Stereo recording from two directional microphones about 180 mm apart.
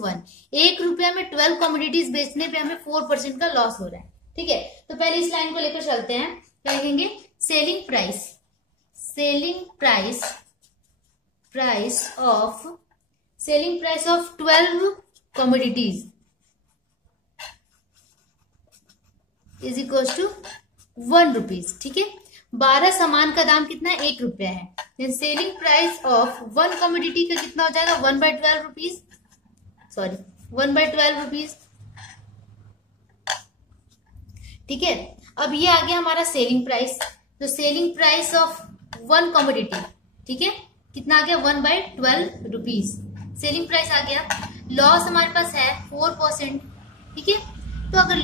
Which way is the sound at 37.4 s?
50° left (ahead or behind).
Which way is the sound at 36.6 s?
30° left (ahead or behind).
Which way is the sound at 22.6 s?
35° left (ahead or behind).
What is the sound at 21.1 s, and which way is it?
A woman's voice, 45° left (ahead or behind).